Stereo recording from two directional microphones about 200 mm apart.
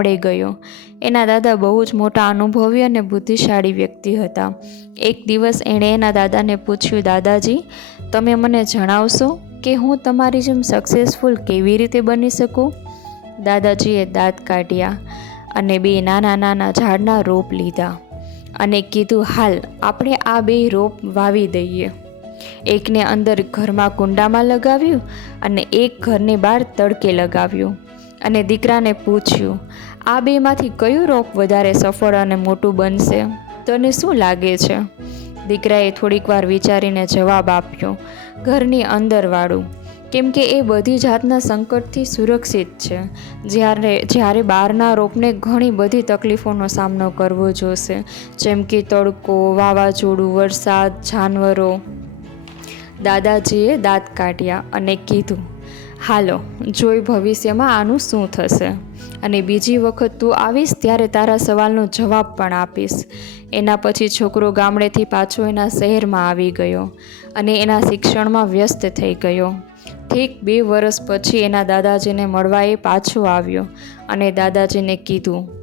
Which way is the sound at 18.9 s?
55° left (ahead or behind).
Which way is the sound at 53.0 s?
50° left (ahead or behind).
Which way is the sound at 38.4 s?
50° left (ahead or behind).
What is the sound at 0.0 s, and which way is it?
A woman's voice, 55° left (ahead or behind).